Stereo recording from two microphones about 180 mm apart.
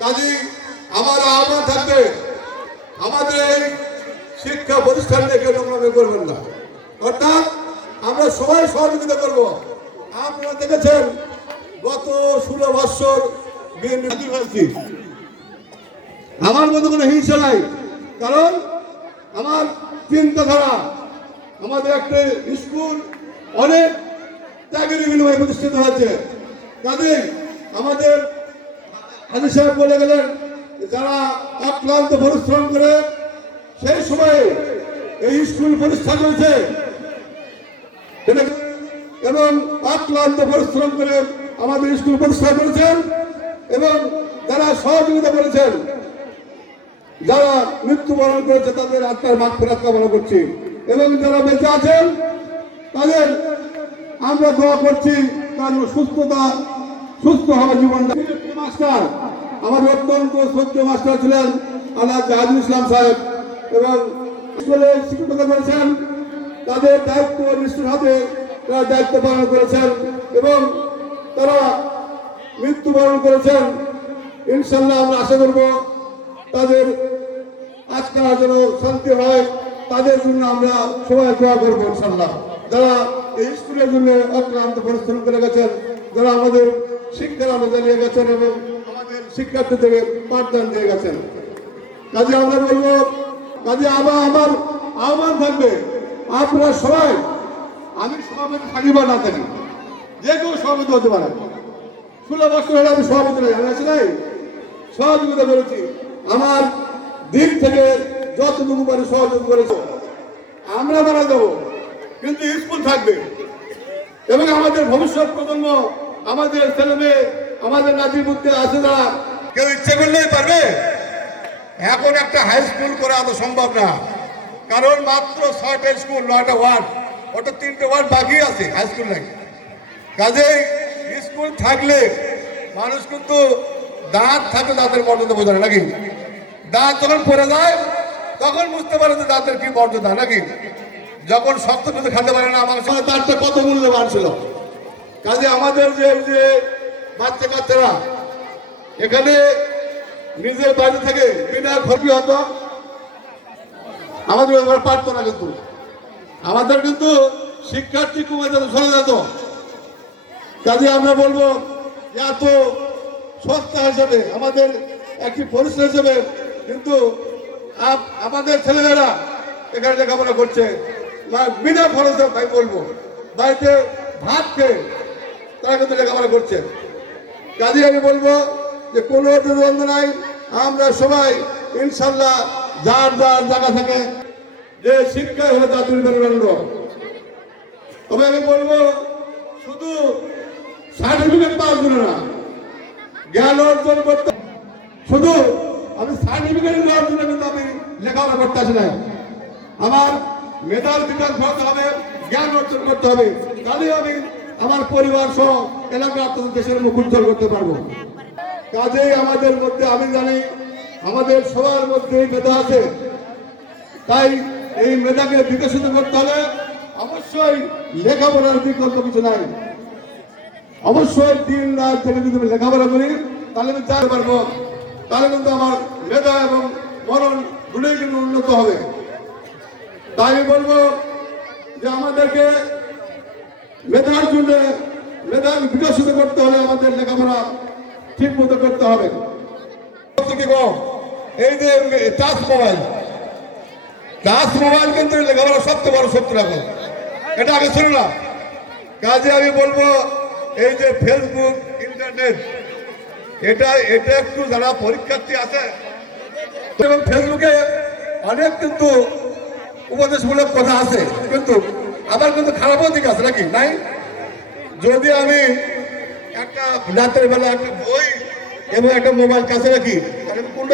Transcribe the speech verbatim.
কাজে আমার আহ্বান থাকবে, আমাদের এই শিক্ষা প্রতিষ্ঠানটাকে নোংরামি করবেন না, অর্থাৎ আমরা সবাই সহযোগিতা করব। আপনারা দেখেছেন গত ষোলো বছর বিএনপি, আমার মধ্যে কোনো হিংসা নাই, কারণ আমার চিন্তাধারা, আমাদের একটা স্কুল অনেক ত্যাগের বিনিময়ে প্রতিষ্ঠিত হয়েছে। কাজে আমাদের হাজি সাহেব বলে গেলেন যারা অক্লান্ত পরিশ্রম করে সেই সময়ে এই স্কুল প্রতিষ্ঠা করেছে এবং অক্লান্ত পরিশ্রম করে আমাদের স্কুল প্রতিষ্ঠা করেছেন এবং যারা সহযোগিতা করেছেন, যারা মৃত্যুবরণ করেছে তাদের আত্মার মাগফিরাত কামনা করছি এবং যারা বেঁচে আছেন তাদের আমরা দোয়া করছি কারণ সুস্থতা সুস্থ হওয়ার জীবন। মাস্টার আমাদের অত্যন্ত শ্রদ্ধেয় মাস্টার ছিলেন আল্লাহ জাহাজুল ইসলাম সাহেব এবং স্কুলে শিক্ষকতা করেছেন, তাদের দায়িত্ব নিষ্ঠুর হাতে তারা দায়িত্ব পালন করেছেন এবং তারা মৃত্যুবরণ করেছেন। ইনশাল্লাহ আমরা আশা করব তাদের আজকাল যেন শান্তি হয়, তাদের জন্য আমরা সবাই দোয়া করবো ইনশাল্লাহ। যারা এই স্কুলের জন্য অক্লান্ত পরিশ্রম করে গেছেন, যারা আমাদের শিক্ষার আলো জ্বালিয়ে গেছেন এবং আমাদের শিক্ষার্থীদের পাঠদান দিয়ে গেছেন, কাজে আমরা বলবো, কাজে আবার আমার আহ্বান থাকবে আপনারা সবাই, আমি সভাপতি থাকি বা না থাকি, যে কেউ সভাপতি হতে পারে। ষোলো বছর হলে আমি সভাপতি নাই, আমি আছি নাই, সহযোগিতা করেছি, আমার দিক থেকে যতটুকু পারি সহযোগ করেছে। আমরা মারা যাবো কিন্তু স্কুল থাকবে এবং আমাদের ভবিষ্যৎ প্রজন্ম, আমাদের ছেলে মেয়ে, আমাদের নাতির মধ্যে আছে যারা কেউ ইচ্ছে করলেই পারবে। এখন একটা হাই স্কুল করা তো সম্ভব না, কারণ মাত্র ছয়টা স্কুল, নয়টা ওয়ার্ড, ওটা তিনটে ওয়ার্ড বাকি আছে হাই স্কুল নাকি। কাজেই স্কুল থাকলে মানুষ কিন্তু দাঁত থাকে, দাঁতের মর্যাদা বোঝা নাকি, দাঁত যখন পড়ে যায় তখন বুঝতে পারে যে দাঁতের কি মর্যাদা নাকি, যখন শক্ত কিন্তু খেতে পারে না। আমার সঙ্গে দাঁতটা কত মূল্যবান ছিল। কাজে আমাদের যে যে বাচ্চা কাচ্চারা এখানে নিজের বাড়ি থেকে বিনা খরচি হতো, আমাদের এবার পারতো না, কিন্তু আমাদের কিন্তু শিক্ষার্থী কমে যেত, সরে যেত। কাজে আমরা বলবো এত সস্তা হিসেবে আমাদের একটি পরিশ্রম হিসেবে কিন্তু আমাদের ছেলেমেয়েরা এখানে লেখাপড়া করছে বিনা খরচে। তাই বলবো বাড়িতে ভাত খেয়ে তারা কিন্তু লেখাপড়া করছে। কাজে আমি বলবো যে কোনো দ্বন্দ্ব নাই, আমরা সবাই ইনশাল্লাহ যার যার জায়গা থেকে যে শিক্ষা হলো জাতির মেরুদণ্ড। তবে আমি বলবো শুধু সার্টিফিকেট পাওয়ার জন্য না, জ্ঞান অর্জন করতে, শুধু আমি সার্টিফিকেট নেওয়ার জন্য কিন্তু আমি লেখাপড়া করতে আসি না। আমার মেধার বিকাশ করতে হবে, জ্ঞান অর্জন করতে হবে, তাহলেই আমি আমার পরিবার সহ এলাকার দেশের মুখ উজ্জ্বল করতে পারবো। কাজেই আমাদের মধ্যে আমি জানি আমাদের সবার মধ্যে মেধা আছে, তাই এই মেধাকে বিকশিত করতে হলে অবশ্যই লেখাপড়ার বিকল্প কিছু নাই। অবশ্যই দিন রাত থেকে যদি আমি লেখাপড়া করি তাহলে আমি জানতে পারবো, তাহলে কিন্তু আমার মেধা এবং মরণ দুটোই কিন্তু উন্নত হবে। তাই আমি বলবো যে আমাদেরকে মেধার জন্য মেধা বিকশিত করতে হলে আমাদের লেখাপড়া ঠিক মতো করতে হবে। এই যে টাচ মোবাইল, টাচ মোবাইল কিন্তু লেখাপড়া সবচেয়ে বড় শত্রু এখন, এটা আগে ছিল না। কাজে আমি বলবো এই যে ফেসবুক, ইন্টারনেট, এটা এটা একটু যারা পরীক্ষার্থী আছে এবং ফেসবুকে অনেক কিন্তু উপদেশমূলক কথা আছে, কিন্তু আবার কিন্তু খারাপও দিক আছে নাকি নাই। যদি আমি একটা রাতের বেলা একটা বই এবং একটা মোবাইল কাছে রাখি তাহলে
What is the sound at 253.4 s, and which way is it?
A man's voice, 50° left (ahead or behind).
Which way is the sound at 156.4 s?
30° left (ahead or behind).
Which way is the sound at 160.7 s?
40° left (ahead or behind).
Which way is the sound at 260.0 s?
70° left (ahead or behind).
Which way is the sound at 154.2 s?
25° left (ahead or behind).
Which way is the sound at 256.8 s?
70° left (ahead or behind).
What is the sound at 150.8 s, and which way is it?
A man's voice, 30° right (ahead or behind).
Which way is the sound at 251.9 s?
50° left (ahead or behind).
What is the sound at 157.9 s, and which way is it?
A man's voice, 35° left (ahead or behind).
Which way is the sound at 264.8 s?
65° left (ahead or behind).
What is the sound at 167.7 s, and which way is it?
A man's voice, 60° left (ahead or behind).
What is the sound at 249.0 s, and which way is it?
A man's voice, 45° left (ahead or behind).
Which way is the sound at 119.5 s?
40° left (ahead or behind).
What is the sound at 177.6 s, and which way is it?
A man's voice, 65° left (ahead or behind).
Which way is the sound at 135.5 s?
65° left (ahead or behind).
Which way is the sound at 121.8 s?
50° left (ahead or behind).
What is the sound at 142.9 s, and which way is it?
A man's voice, 40° right (ahead or behind).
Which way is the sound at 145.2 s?
35° right (ahead or behind).